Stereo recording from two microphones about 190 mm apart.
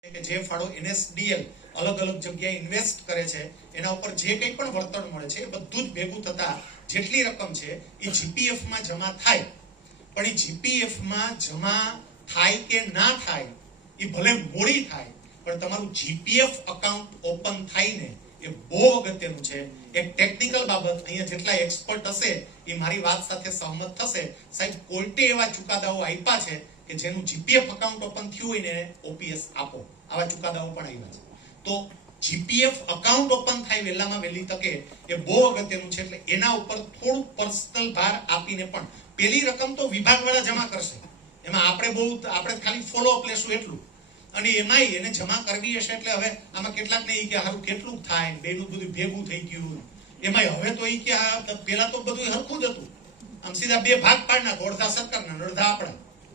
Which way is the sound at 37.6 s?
70° left (ahead or behind).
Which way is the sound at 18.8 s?
70° left (ahead or behind).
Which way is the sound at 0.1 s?
75° left (ahead or behind).